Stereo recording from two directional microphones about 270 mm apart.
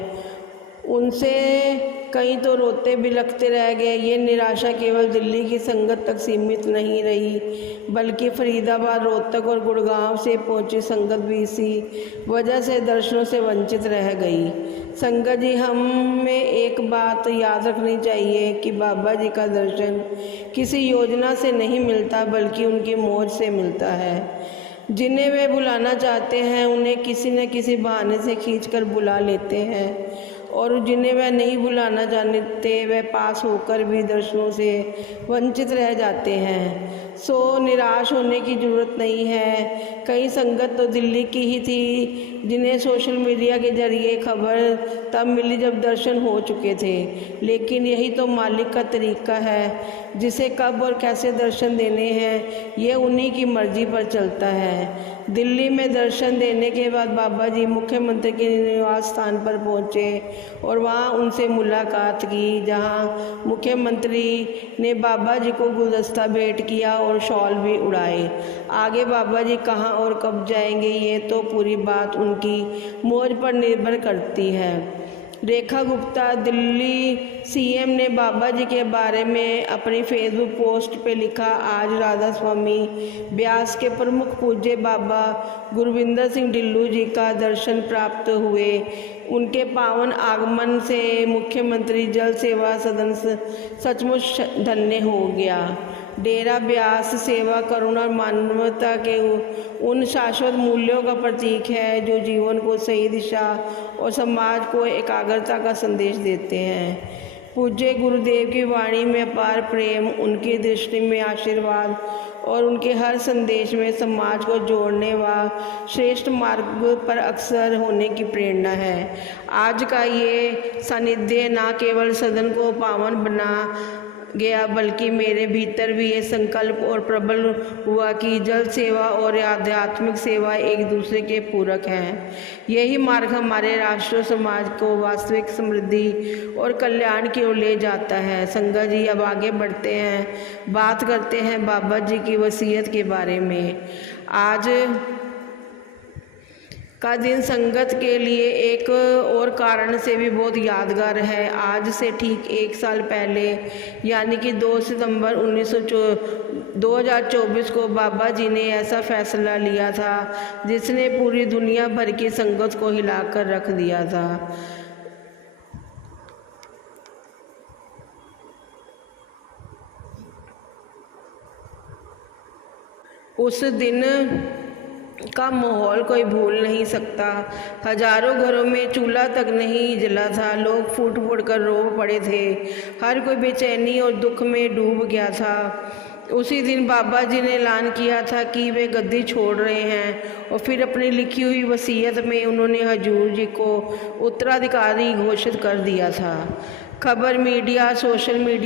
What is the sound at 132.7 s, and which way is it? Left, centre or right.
A woman's voice, left.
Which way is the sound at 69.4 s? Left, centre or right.
Left.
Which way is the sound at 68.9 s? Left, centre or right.
Left.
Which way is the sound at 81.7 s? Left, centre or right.
Left.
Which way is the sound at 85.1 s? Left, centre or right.
Left.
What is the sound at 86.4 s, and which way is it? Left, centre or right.
A woman's voice, left.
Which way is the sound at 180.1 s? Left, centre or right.
Left.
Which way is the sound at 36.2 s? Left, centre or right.
Left.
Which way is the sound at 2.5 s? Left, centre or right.
Left.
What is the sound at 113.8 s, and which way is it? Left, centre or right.
A woman's voice, left.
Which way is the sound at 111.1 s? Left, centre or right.
Left.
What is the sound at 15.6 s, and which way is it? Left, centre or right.
A man's voice, left.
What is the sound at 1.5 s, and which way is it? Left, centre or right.
A man's voice, left.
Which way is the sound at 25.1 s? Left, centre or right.
Left.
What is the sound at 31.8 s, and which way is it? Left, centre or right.
A man's voice, left.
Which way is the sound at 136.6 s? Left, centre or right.
Left.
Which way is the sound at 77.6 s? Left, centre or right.
Left.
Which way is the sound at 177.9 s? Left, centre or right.
Left.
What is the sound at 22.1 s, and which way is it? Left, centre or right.
A man's voice, left.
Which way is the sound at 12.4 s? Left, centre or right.
Left.